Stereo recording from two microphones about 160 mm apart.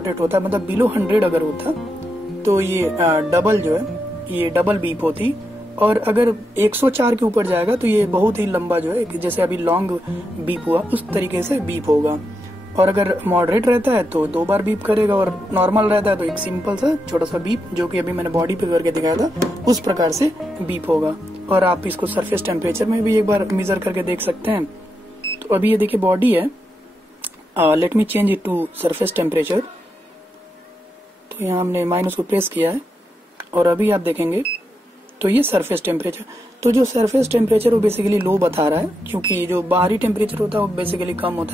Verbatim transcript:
होता है, मतलब बिलो हंड्रेड अगर होता तो ये डबल जो है ये डबल बीप होती, और अगर एक सौ चार के ऊपर जाएगा तो ये बहुत ही लंबा जो है, जैसे अभी लॉन्ग बीप हुआ उस तरीके से बीप होगा। और अगर मॉडरेट रहता है तो दो बार बीप करेगा, और नॉर्मल रहता है तो एक सिंपल सा छोटा सा बीप, जो कि अभी मैंने बॉडी पे करके दिखाया था उस प्रकार से बीप होगा। और आप इसको सरफेस टेम्परेचर में भी एक बार मेजर करके देख सकते हैं। तो अभी ये देखिए बॉडी है, let me change it to surface temperature. तो यहाँ हमने माइनस को प्रेस किया है, और अभी आप देखेंगे तो ये सरफेस टेम्परेचर, तो जो सरफेस टेम्परेचर वो बेसिकली लो बता रहा है, क्योंकि जो बाहरी टेम्परेचर होता है वो बेसिकली कम होता है।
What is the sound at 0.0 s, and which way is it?
Speech, 15° right (ahead or behind).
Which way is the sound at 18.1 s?
20° right (ahead or behind).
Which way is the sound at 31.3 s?
15° right (ahead or behind).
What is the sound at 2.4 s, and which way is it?
Speech, 15° right (ahead or behind).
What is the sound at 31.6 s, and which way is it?
Speech, 15° right (ahead or behind).